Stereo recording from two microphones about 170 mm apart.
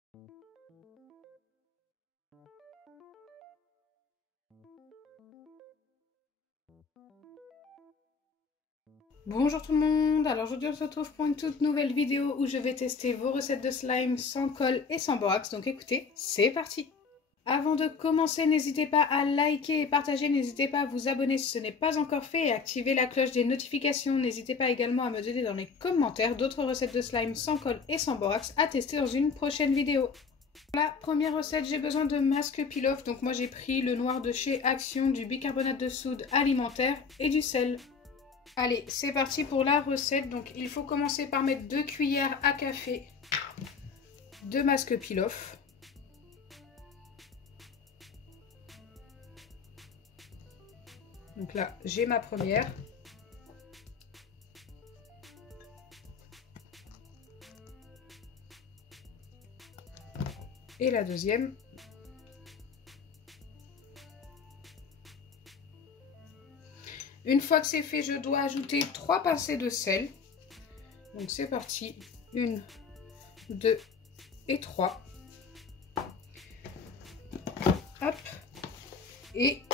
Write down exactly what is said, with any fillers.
Bonjour tout le monde, alors aujourd'hui on se retrouve pour une toute nouvelle vidéo où je vais tester vos recettes de slime sans colle et sans borax, donc écoutez, c'est parti. Avant de commencer, n'hésitez pas à liker et partager, n'hésitez pas à vous abonner si ce n'est pas encore fait et activer la cloche des notifications. N'hésitez pas également à me donner dans les commentaires d'autres recettes de slime sans colle et sans borax à tester dans une prochaine vidéo. Pour la première recette, j'ai besoin de masque peel-off, donc moi j'ai pris le noir de chez Action, du bicarbonate de soude alimentaire et du sel. Allez, c'est parti pour la recette. Donc il faut commencer par mettre deux cuillères à café de masque peel-off. Donc là, j'ai ma première. Et la deuxième. Une fois que c'est fait, je dois ajouter trois pincées de sel. Donc c'est parti. Une, deux et trois. Hop. Et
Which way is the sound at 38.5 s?
25° left (ahead or behind).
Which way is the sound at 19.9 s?
30° left (ahead or behind).